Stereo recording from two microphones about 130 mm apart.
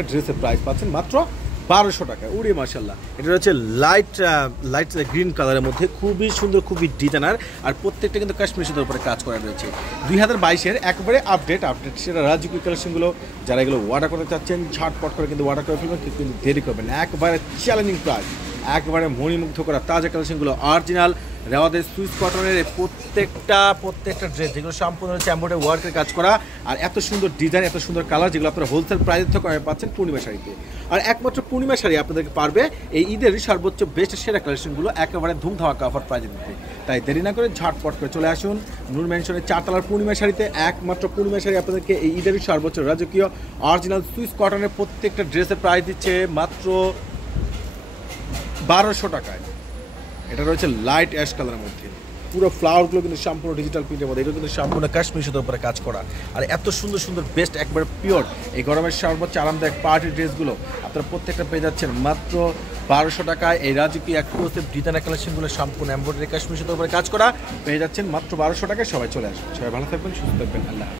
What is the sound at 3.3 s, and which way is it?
Speech, 30° left (ahead or behind).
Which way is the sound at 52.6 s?
Centre (ahead or behind).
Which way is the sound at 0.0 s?
10° left (ahead or behind).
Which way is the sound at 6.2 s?
40° right (ahead or behind).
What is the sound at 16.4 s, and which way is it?
Speech, 5° left (ahead or behind).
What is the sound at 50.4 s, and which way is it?
Speech, 5° left (ahead or behind).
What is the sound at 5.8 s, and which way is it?
Speech, 25° right (ahead or behind).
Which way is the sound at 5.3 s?
5° left (ahead or behind).